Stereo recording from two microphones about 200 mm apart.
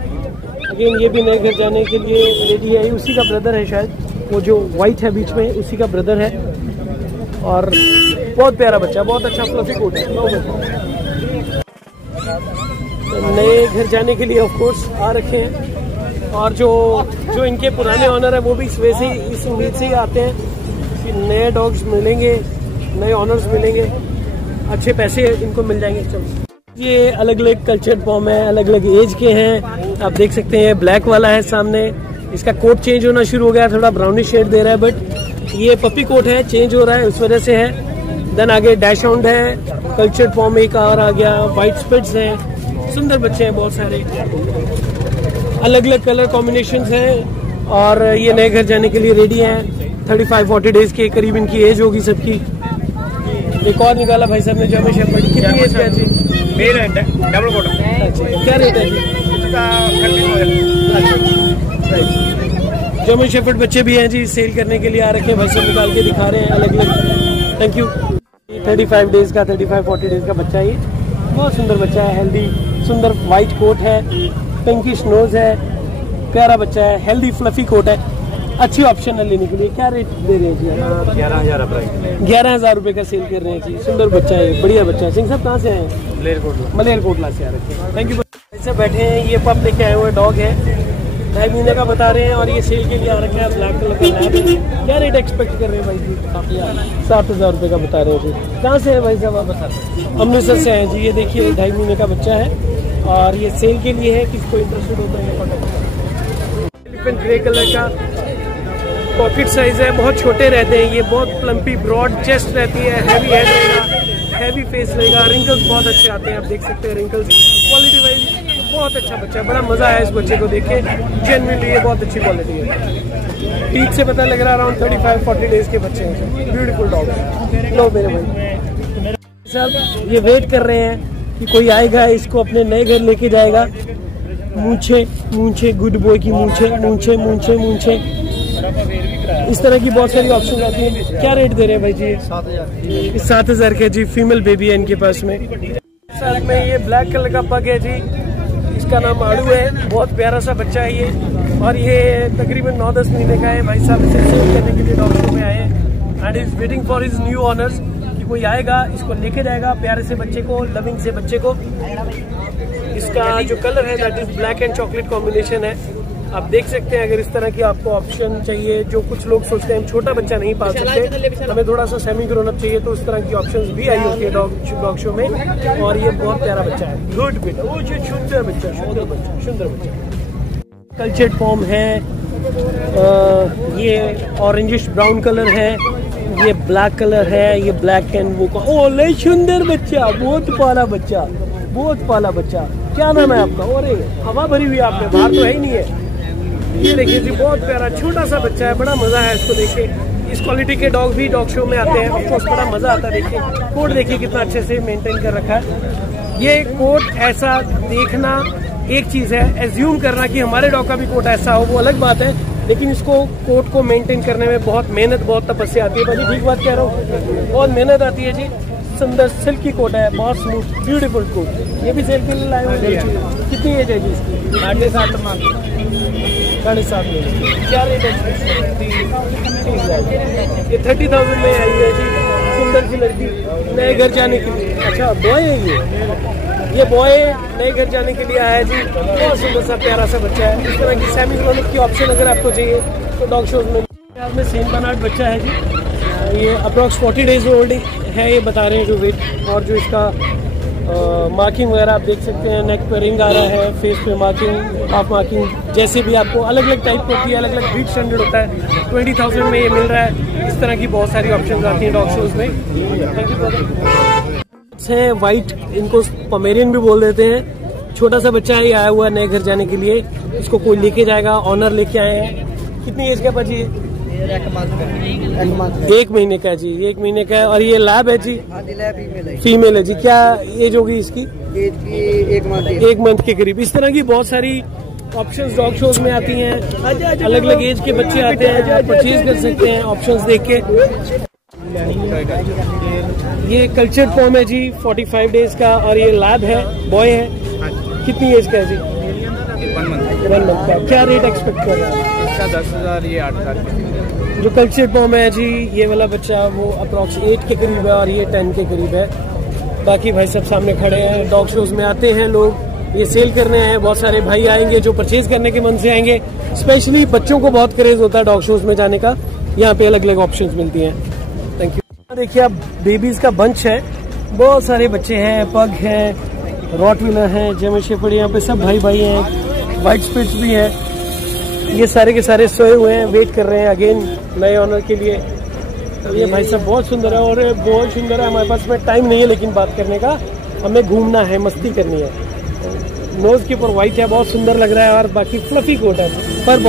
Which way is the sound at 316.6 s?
20° right (ahead or behind).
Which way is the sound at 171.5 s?
20° right (ahead or behind).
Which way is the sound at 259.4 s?
Centre (ahead or behind).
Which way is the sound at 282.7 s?
30° right (ahead or behind).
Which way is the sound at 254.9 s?
25° left (ahead or behind).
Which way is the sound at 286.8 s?
30° left (ahead or behind).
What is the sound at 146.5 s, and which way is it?
Speech, 15° right (ahead or behind).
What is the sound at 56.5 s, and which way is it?
Speech, centre (ahead or behind).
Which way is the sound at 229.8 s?
30° left (ahead or behind).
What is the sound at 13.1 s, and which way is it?
Speech, 25° right (ahead or behind).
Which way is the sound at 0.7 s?
30° right (ahead or behind).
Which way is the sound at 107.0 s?
5° right (ahead or behind).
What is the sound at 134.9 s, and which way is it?
Speech, 25° left (ahead or behind).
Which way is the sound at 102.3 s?
30° left (ahead or behind).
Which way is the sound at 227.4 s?
60° left (ahead or behind).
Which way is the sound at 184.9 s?
10° left (ahead or behind).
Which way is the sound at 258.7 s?
55° left (ahead or behind).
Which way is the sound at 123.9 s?
20° left (ahead or behind).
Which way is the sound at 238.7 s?
60° left (ahead or behind).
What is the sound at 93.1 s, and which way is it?
Speech, 30° left (ahead or behind).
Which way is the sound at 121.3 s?
10° left (ahead or behind).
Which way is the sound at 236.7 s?
20° left (ahead or behind).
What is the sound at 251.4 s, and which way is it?
Speech, 20° left (ahead or behind).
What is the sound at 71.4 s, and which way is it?
Speech, 15° left (ahead or behind).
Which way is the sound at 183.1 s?
5° right (ahead or behind).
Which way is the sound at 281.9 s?
Centre (ahead or behind).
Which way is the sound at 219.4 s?
Centre (ahead or behind).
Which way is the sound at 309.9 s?
30° right (ahead or behind).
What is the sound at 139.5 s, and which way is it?
A man's voice, 20° left (ahead or behind).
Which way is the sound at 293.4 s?
50° right (ahead or behind).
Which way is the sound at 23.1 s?
15° right (ahead or behind).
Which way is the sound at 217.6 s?
10° left (ahead or behind).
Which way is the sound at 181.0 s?
5° right (ahead or behind).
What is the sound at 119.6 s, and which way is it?
A man's voice, 5° left (ahead or behind).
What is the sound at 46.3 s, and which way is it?
Speech, 30° left (ahead or behind).